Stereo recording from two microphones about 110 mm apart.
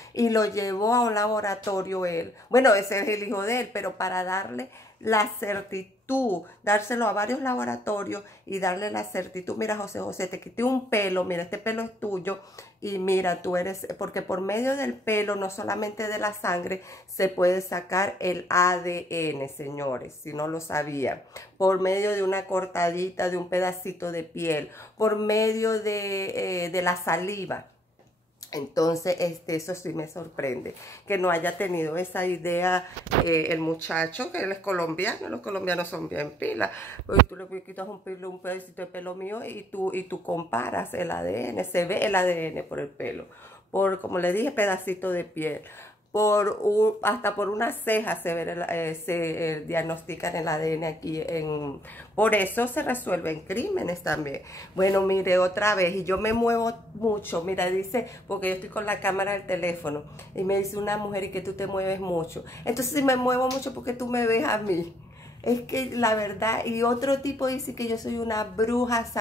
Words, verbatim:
y lo llevó a un laboratorio él. Bueno, ese es el hijo de él, pero para darle la certitud, dárselo a varios laboratorios y darle la certitud. Mira, José José, te quité un pelo, mira, este pelo es tuyo y mira, tú eres, porque por medio del pelo, no solamente de la sangre, se puede sacar el A D N, señores, si no lo sabían. Por medio de una cortadita, de un pedacito de piel, por medio de, eh, de la saliva. Entonces, este, eso sí me sorprende, que no haya tenido esa idea eh, el muchacho, que él es colombiano. Los colombianos son bien pilas. Pues tú le quitas un, pelo, un pedacito de pelo mío y tú, y tú comparas el A D N, se ve el A D N por el pelo, por, como le dije, pedacito de piel, por un, hasta por una ceja se, ve el, eh, se eh, diagnostican el A D N aquí. En, por eso se resuelven crímenes también. Bueno, mire, otra vez, y yo me muevo mucho, mira, dice, porque yo estoy con la cámara del teléfono, y me dice una mujer, y que tú te mueves mucho. Entonces, si me muevo mucho, porque tú me ves a mí. Es que la verdad, y otro tipo dice que yo soy una bruja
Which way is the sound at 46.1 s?
25° left (ahead or behind).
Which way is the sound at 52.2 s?
15° left (ahead or behind).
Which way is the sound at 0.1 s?
30° left (ahead or behind).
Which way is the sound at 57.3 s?
20° left (ahead or behind).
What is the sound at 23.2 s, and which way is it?
Speech, 25° left (ahead or behind).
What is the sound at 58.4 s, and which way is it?
Speech, 15° left (ahead or behind).